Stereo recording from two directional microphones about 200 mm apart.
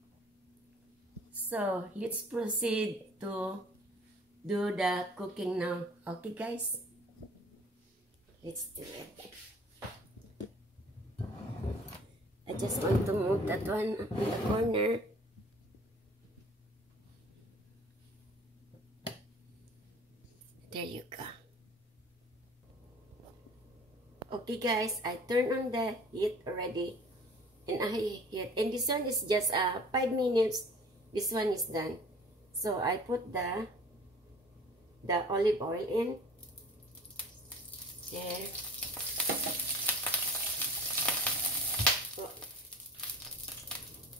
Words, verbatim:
So let's proceed to do the cooking now. Okay guys, let's do it. I just want to move that one in the corner. There you go. Okay guys, I turned on the heat already. And I hit. And this one is just uh, five minutes. This one is done. So I put the the olive oil in. There.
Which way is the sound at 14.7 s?
25° right (ahead or behind).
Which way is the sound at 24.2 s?
20° right (ahead or behind).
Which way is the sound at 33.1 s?
15° right (ahead or behind).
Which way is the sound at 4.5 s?
5° right (ahead or behind).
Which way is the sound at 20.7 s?
25° right (ahead or behind).